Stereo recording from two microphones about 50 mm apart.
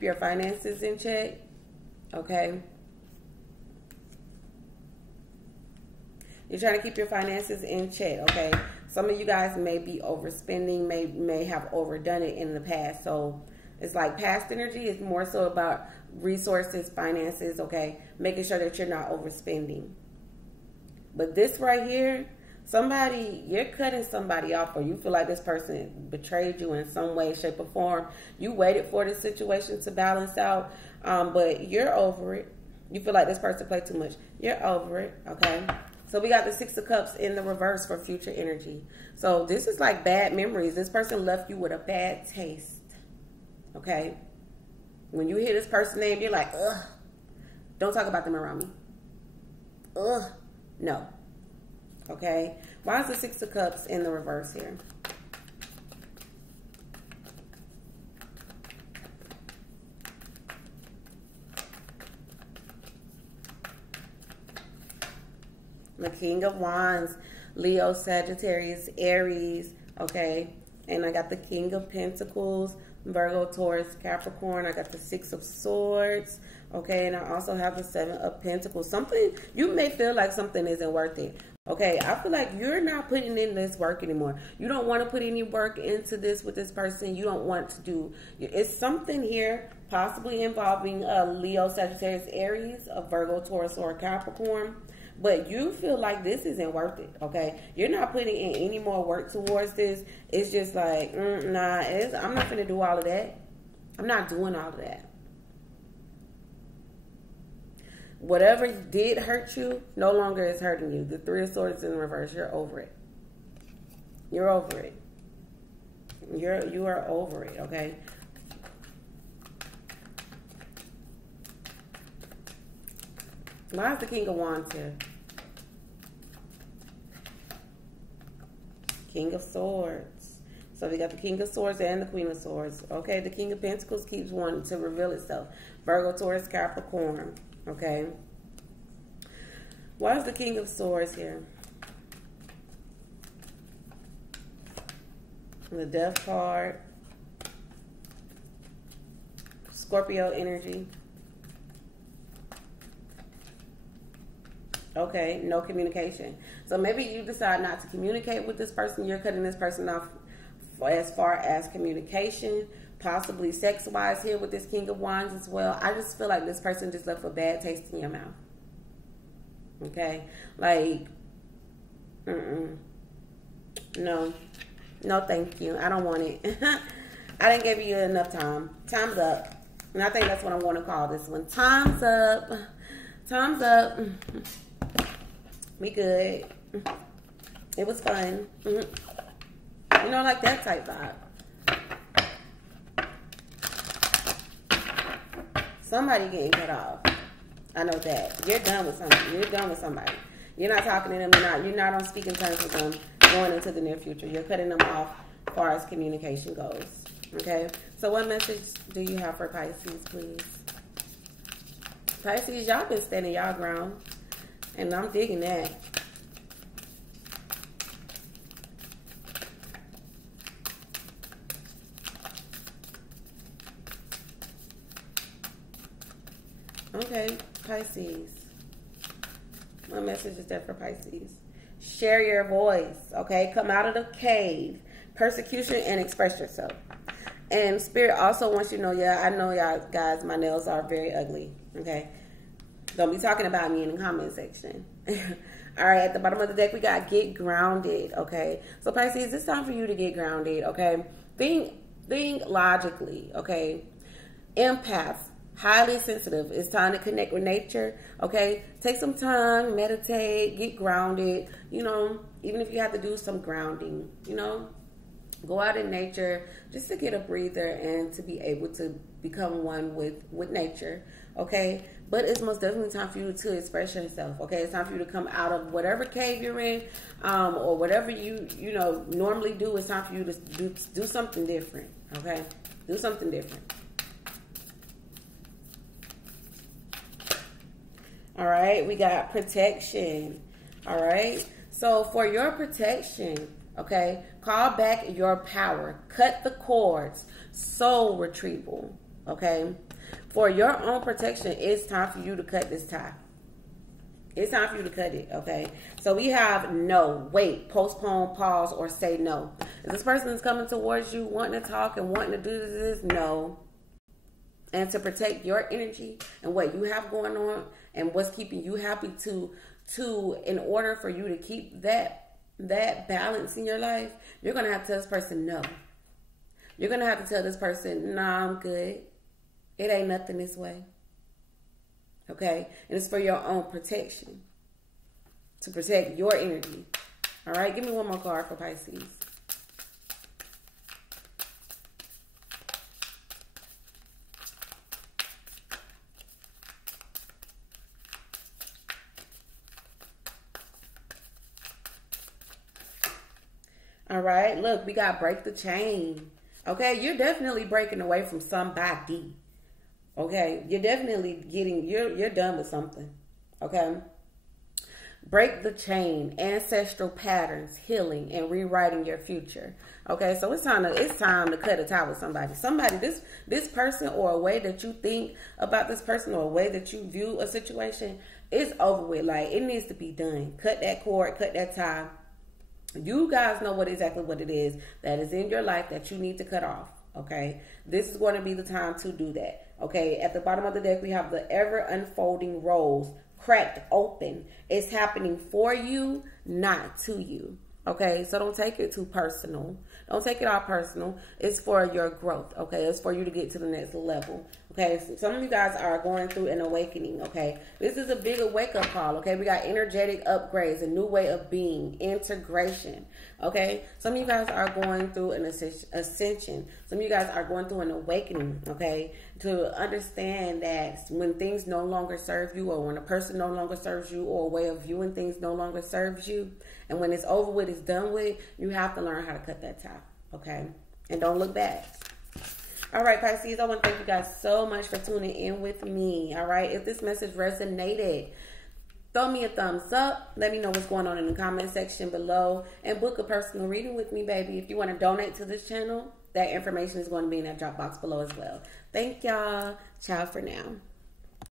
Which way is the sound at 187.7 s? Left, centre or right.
Right.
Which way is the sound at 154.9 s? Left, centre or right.
Right.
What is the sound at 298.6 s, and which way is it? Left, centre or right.
Speech, right.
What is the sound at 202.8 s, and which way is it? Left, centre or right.
Typewriter, right.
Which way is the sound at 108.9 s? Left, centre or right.
Right.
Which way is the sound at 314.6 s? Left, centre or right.
Right.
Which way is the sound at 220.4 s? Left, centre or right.
Right.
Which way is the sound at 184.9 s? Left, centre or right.
Right.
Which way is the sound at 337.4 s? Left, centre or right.
Right.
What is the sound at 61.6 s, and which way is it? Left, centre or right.
Shuffling cards, right.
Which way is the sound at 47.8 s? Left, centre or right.
Right.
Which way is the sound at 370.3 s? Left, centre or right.
Right.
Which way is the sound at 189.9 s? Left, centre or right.
Centre.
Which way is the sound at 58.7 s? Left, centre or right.
Right.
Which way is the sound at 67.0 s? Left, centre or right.
Right.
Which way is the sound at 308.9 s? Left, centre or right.
Right.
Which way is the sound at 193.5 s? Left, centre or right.
Right.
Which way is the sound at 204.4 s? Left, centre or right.
Right.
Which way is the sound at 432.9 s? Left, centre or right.
Right.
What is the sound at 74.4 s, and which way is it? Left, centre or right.
Speech, right.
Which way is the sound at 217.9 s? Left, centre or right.
Right.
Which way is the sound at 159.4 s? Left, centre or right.
Right.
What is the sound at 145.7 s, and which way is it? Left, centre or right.
Speech, right.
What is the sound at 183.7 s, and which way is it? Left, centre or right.
Speech, right.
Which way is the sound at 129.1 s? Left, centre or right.
Right.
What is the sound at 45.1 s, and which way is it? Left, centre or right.
A woman's voice, right.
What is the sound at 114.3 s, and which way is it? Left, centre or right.
Speech, right.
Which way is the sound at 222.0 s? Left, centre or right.
Right.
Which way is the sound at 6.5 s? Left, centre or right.
Right.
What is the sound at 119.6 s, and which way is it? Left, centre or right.
Typewriter, right.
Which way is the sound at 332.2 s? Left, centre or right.
Right.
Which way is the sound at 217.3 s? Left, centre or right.
Right.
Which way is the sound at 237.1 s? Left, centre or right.
Right.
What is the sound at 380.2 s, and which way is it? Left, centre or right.
A woman's voice, right.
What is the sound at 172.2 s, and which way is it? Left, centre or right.
A woman's voice, right.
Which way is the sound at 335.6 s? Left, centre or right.
Right.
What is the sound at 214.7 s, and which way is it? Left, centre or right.
A woman's voice, right.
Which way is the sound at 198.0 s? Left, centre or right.
Right.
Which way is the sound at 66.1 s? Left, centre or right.
Right.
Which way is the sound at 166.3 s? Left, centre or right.
Right.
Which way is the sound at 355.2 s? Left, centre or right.
Right.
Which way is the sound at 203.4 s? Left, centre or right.
Right.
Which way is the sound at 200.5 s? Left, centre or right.
Right.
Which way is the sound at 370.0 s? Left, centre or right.
Right.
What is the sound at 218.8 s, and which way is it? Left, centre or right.
Shuffling cards, right.